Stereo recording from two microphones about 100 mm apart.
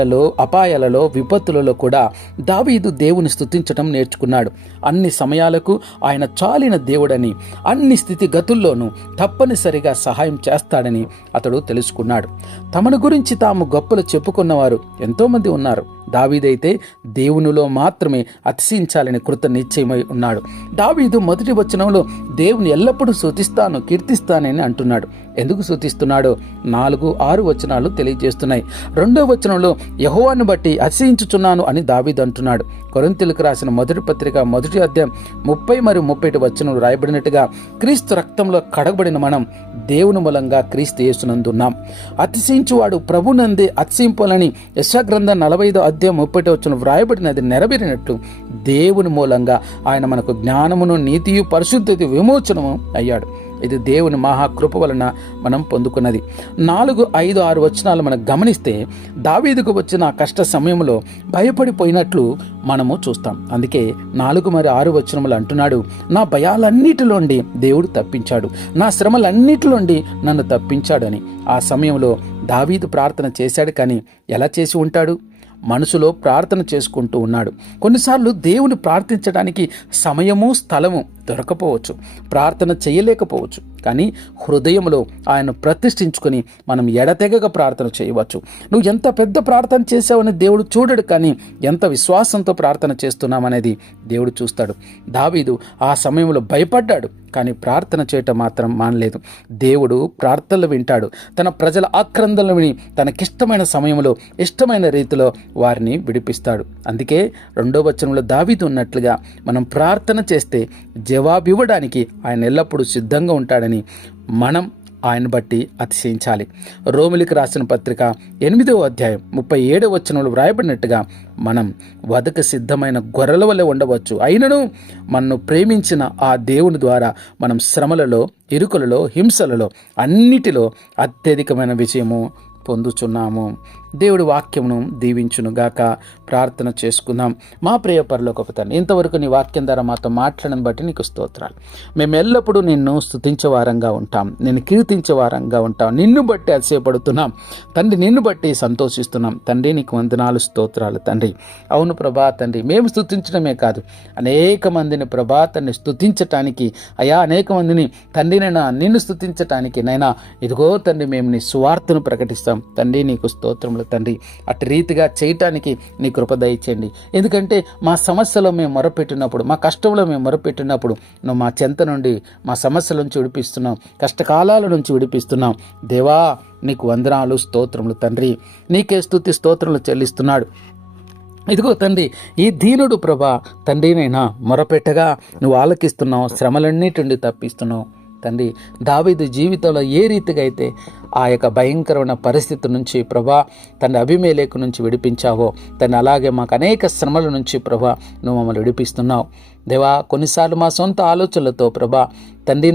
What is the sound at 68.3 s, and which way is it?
Speech, 80° right.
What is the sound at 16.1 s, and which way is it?
Speech, 60° right (ahead or behind).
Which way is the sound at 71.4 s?
50° right (ahead or behind).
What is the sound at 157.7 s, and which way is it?
Speech, 15° right (ahead or behind).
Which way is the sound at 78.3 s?
45° right (ahead or behind).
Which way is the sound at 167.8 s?
15° right (ahead or behind).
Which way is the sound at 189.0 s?
Centre (ahead or behind).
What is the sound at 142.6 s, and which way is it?
Speech, 45° right (ahead or behind).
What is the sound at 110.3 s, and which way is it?
Speech, 45° right (ahead or behind).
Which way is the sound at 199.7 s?
5° right (ahead or behind).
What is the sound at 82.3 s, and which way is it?
Speech, 55° right (ahead or behind).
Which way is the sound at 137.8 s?
25° right (ahead or behind).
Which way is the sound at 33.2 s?
50° right (ahead or behind).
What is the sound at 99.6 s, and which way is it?
Speech, 45° right (ahead or behind).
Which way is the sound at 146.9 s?
60° right (ahead or behind).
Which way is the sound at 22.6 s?
45° right (ahead or behind).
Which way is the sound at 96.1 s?
45° right (ahead or behind).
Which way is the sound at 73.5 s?
50° right (ahead or behind).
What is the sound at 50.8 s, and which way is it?
Speech, 45° right (ahead or behind).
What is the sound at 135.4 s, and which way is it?
Speech, 55° right (ahead or behind).